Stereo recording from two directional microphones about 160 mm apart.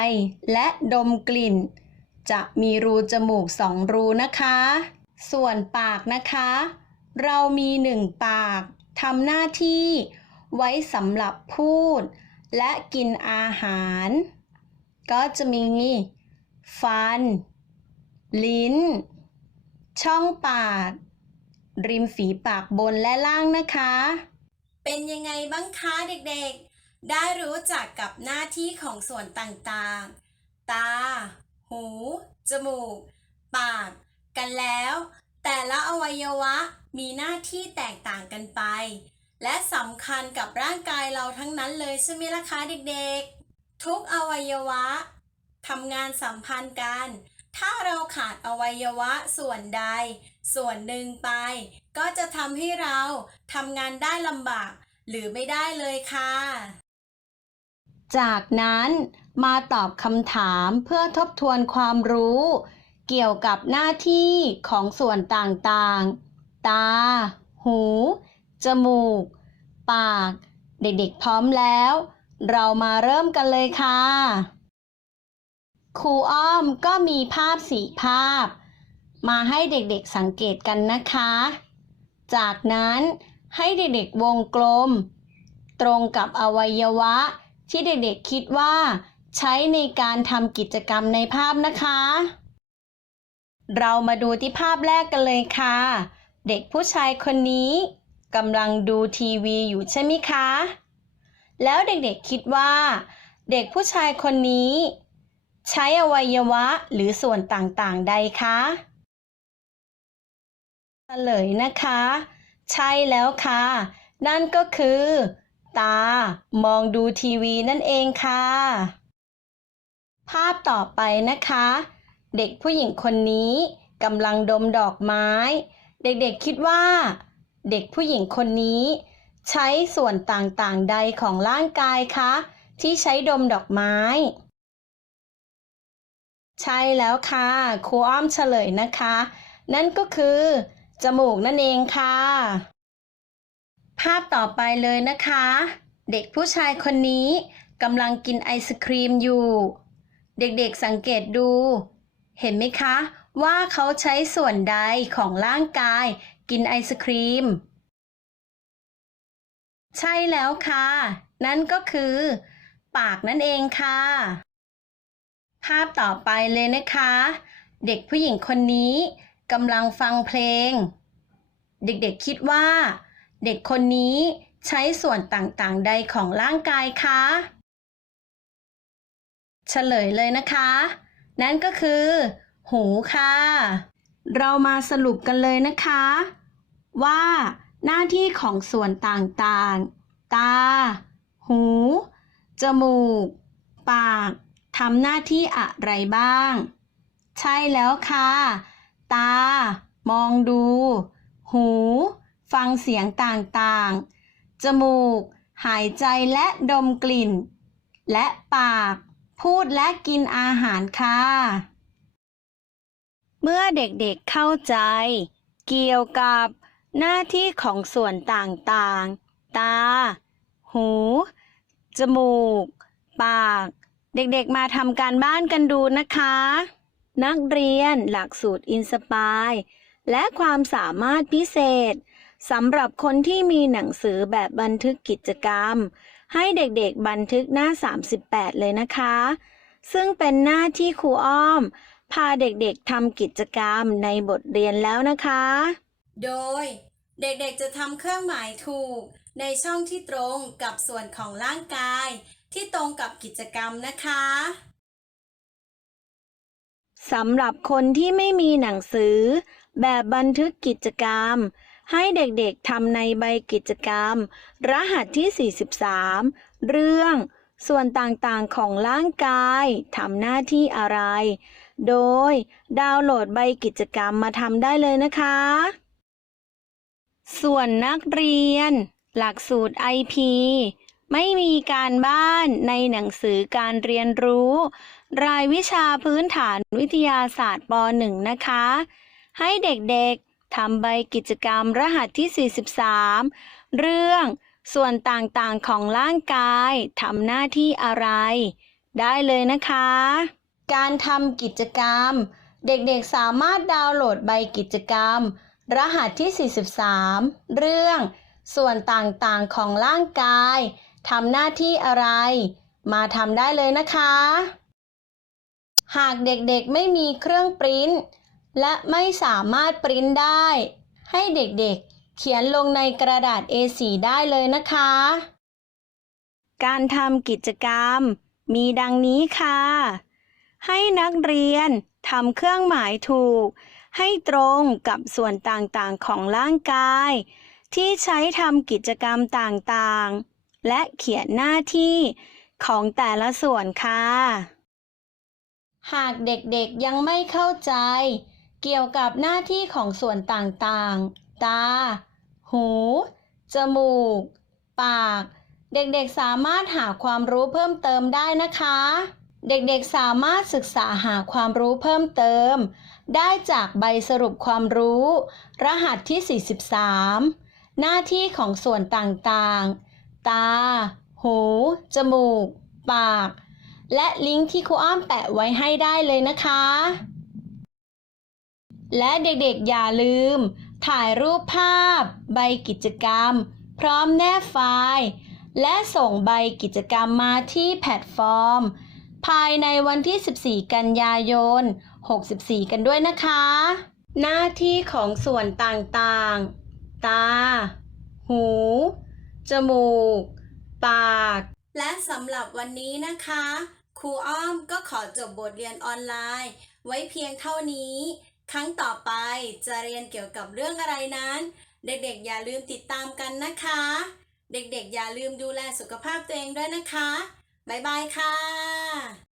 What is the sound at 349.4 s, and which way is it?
A woman's voice, 25° left (ahead or behind).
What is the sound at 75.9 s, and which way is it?
Speech, 20° left (ahead or behind).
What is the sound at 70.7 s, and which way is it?
A woman's voice, 20° left (ahead or behind).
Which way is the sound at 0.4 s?
25° left (ahead or behind).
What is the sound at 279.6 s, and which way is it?
A woman's voice, 10° left (ahead or behind).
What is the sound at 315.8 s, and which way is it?
A woman's voice, 25° left (ahead or behind).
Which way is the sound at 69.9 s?
25° left (ahead or behind).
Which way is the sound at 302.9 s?
20° left (ahead or behind).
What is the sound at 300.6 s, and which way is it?
Speech, 25° left (ahead or behind).